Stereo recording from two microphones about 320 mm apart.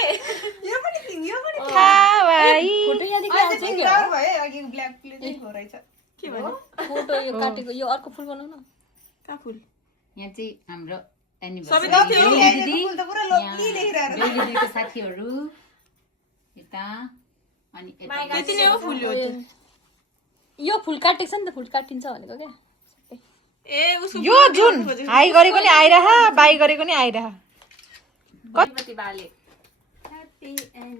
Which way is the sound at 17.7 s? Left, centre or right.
Left.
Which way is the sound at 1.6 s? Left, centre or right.
Centre.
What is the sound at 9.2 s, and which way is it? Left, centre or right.
A woman's voice, left.